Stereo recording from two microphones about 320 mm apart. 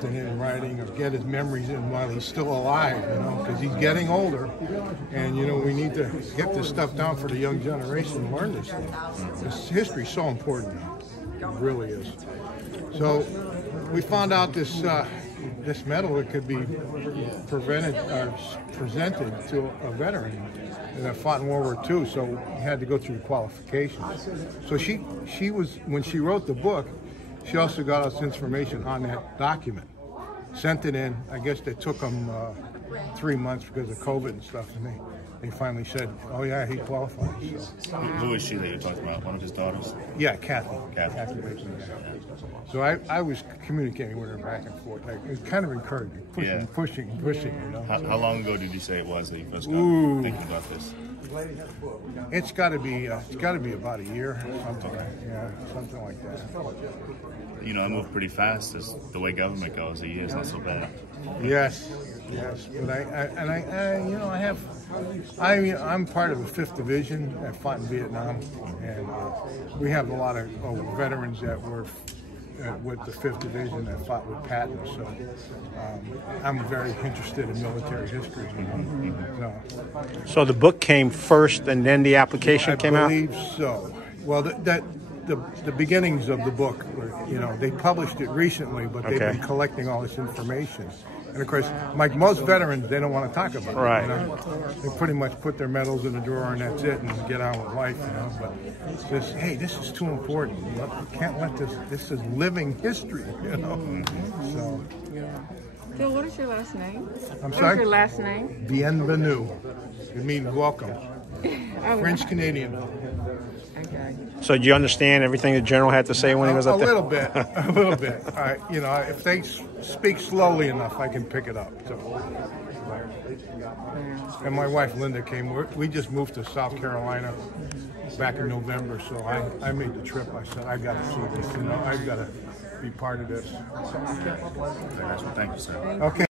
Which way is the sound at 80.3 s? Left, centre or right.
Centre.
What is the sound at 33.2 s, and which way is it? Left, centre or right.
A man's voice, centre.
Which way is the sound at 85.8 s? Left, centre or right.
Centre.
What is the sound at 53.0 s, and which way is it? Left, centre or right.
Speech, centre.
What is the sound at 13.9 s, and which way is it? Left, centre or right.
Speech, centre.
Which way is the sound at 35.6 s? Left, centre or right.
Centre.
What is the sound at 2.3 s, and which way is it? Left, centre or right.
Speech, centre.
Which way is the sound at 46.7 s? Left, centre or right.
Centre.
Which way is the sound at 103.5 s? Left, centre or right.
Centre.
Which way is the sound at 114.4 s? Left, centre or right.
Centre.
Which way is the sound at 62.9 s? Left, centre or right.
Centre.